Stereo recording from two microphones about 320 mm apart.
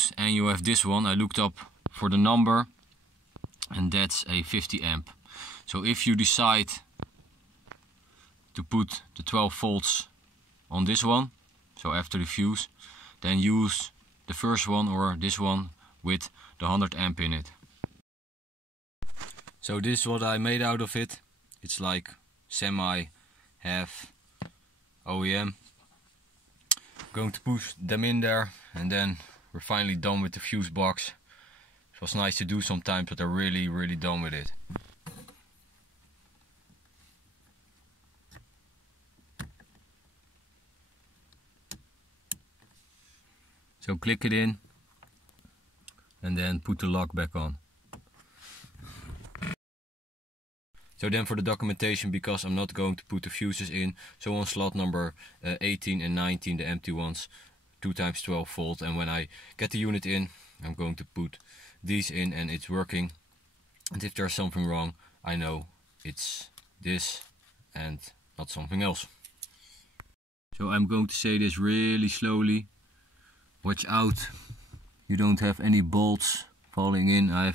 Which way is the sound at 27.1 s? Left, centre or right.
Centre.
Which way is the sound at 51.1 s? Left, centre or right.
Centre.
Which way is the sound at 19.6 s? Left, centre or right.
Centre.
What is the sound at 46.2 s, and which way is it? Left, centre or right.
Speech, centre.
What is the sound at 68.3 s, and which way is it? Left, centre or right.
Speech, centre.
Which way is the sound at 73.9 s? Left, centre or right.
Centre.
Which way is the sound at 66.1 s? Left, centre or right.
Centre.